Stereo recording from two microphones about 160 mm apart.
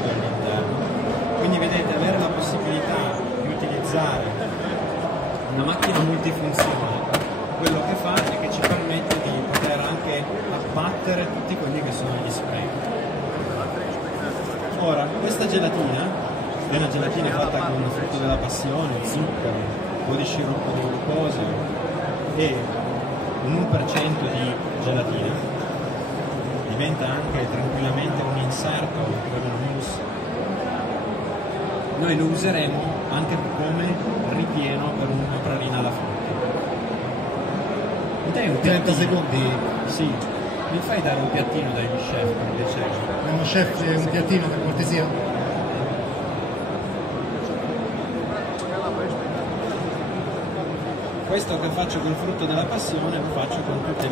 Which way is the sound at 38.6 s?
60° right (ahead or behind).